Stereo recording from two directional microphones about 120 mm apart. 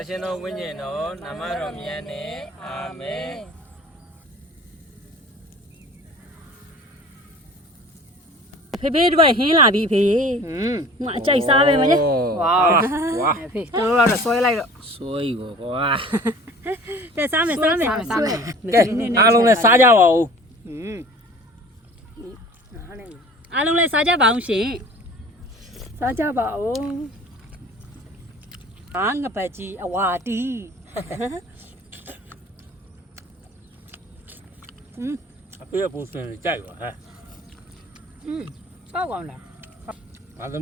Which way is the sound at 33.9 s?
15° right (ahead or behind).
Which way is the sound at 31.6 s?
15° right (ahead or behind).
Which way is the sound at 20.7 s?
25° right (ahead or behind).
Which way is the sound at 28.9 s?
20° right (ahead or behind).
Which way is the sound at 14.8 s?
50° right (ahead or behind).